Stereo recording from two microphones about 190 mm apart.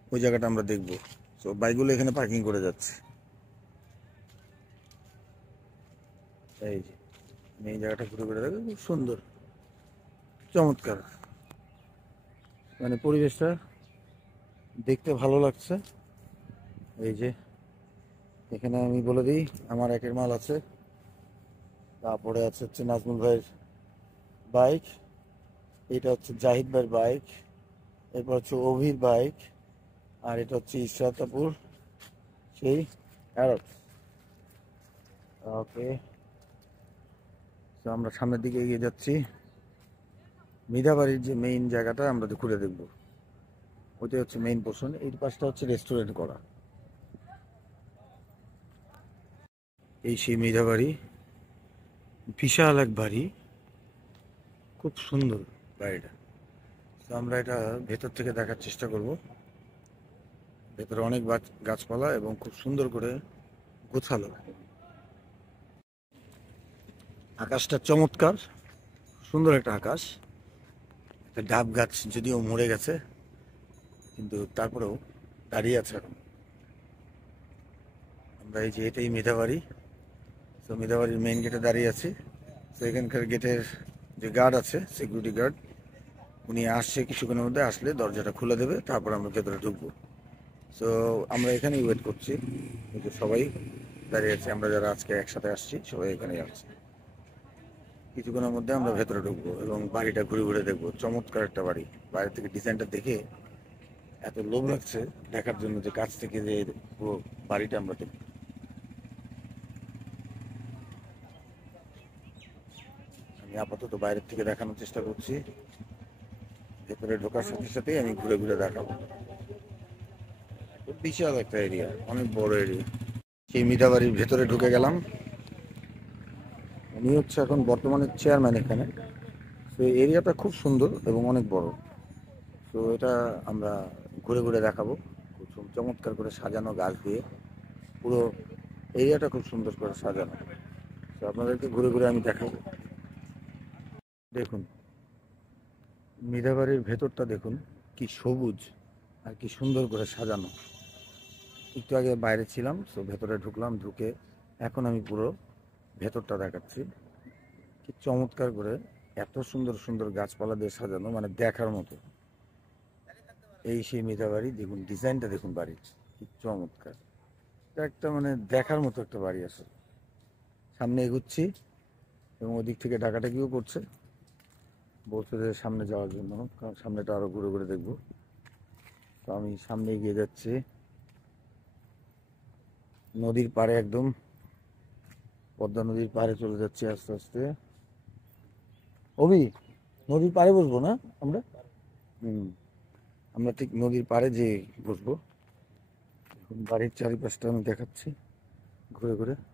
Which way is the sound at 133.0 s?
Centre (ahead or behind).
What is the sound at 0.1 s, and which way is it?
Speech, 5° left (ahead or behind).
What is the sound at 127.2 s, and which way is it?
Speech, centre (ahead or behind).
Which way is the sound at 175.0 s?
10° left (ahead or behind).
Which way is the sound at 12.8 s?
10° right (ahead or behind).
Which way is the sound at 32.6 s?
10° right (ahead or behind).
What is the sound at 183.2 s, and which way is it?
Speech, 15° left (ahead or behind).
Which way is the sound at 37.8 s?
10° left (ahead or behind).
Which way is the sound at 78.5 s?
15° left (ahead or behind).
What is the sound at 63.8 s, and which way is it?
Speech, 15° left (ahead or behind).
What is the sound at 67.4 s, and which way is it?
Speech, centre (ahead or behind).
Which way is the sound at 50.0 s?
10° left (ahead or behind).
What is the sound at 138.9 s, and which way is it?
Speech, centre (ahead or behind).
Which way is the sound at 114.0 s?
Centre (ahead or behind).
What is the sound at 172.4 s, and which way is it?
Speech, 10° left (ahead or behind).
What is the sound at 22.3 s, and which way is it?
Speech, 15° right (ahead or behind).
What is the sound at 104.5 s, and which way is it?
Speech, 5° left (ahead or behind).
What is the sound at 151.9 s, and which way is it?
Speech, centre (ahead or behind).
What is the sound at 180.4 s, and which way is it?
Speech, centre (ahead or behind).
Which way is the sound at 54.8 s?
Centre (ahead or behind).